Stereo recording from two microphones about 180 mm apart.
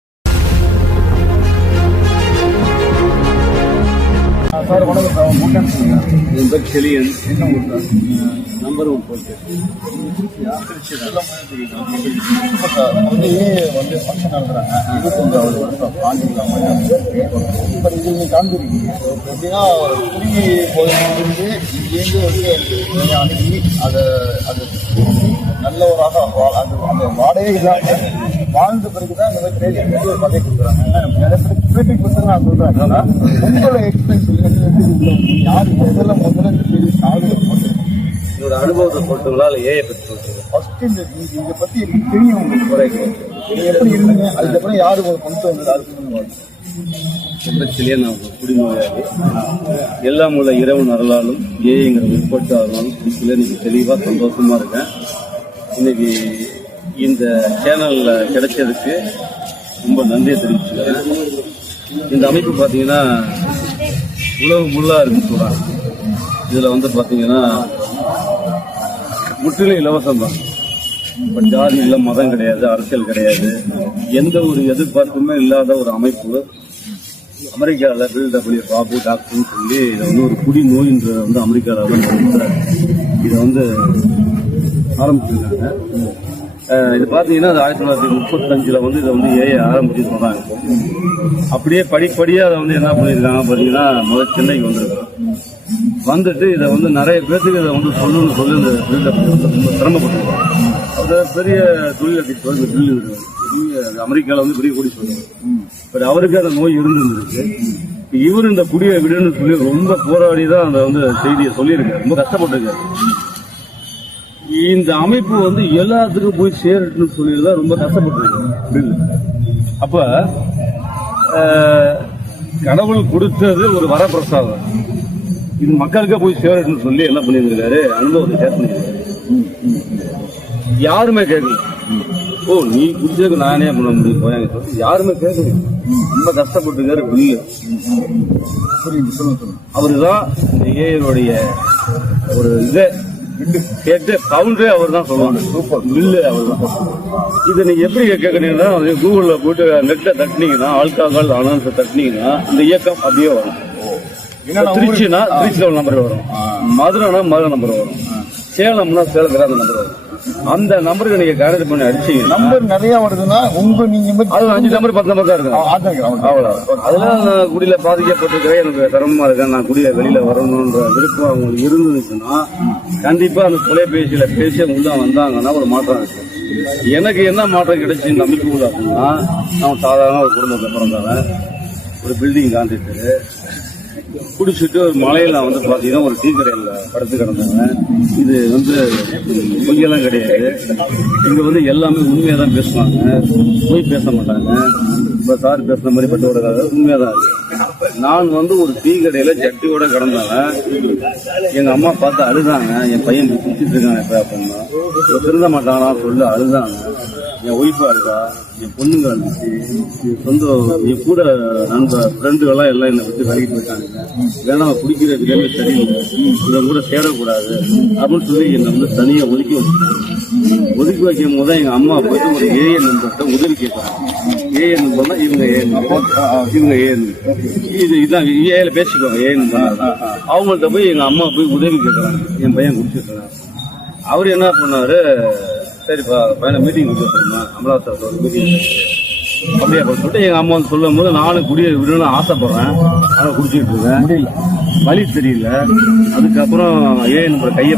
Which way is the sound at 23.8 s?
Centre (ahead or behind).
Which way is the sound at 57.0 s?
Centre (ahead or behind).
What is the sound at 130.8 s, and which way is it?
A man's voice, 5° left (ahead or behind).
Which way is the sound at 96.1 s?
10° left (ahead or behind).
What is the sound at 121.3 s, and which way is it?
A man's voice, 10° left (ahead or behind).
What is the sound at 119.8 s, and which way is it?
A man's voice, 10° left (ahead or behind).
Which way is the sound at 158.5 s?
10° left (ahead or behind).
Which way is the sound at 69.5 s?
10° left (ahead or behind).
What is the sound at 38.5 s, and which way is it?
A man's voice, 10° left (ahead or behind).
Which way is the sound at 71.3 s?
Centre (ahead or behind).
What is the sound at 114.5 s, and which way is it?
A man's voice, 10° left (ahead or behind).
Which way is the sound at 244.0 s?
10° right (ahead or behind).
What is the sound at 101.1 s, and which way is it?
A man's voice, 10° left (ahead or behind).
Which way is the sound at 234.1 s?
5° left (ahead or behind).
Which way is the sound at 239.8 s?
5° left (ahead or behind).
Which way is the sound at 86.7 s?
15° left (ahead or behind).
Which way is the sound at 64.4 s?
Centre (ahead or behind).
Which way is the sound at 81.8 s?
50° right (ahead or behind).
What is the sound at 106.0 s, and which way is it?
A man's voice, 10° left (ahead or behind).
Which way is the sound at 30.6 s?
Centre (ahead or behind).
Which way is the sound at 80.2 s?
15° left (ahead or behind).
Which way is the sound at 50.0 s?
Centre (ahead or behind).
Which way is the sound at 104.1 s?
5° left (ahead or behind).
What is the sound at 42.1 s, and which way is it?
A man's voice, centre (ahead or behind).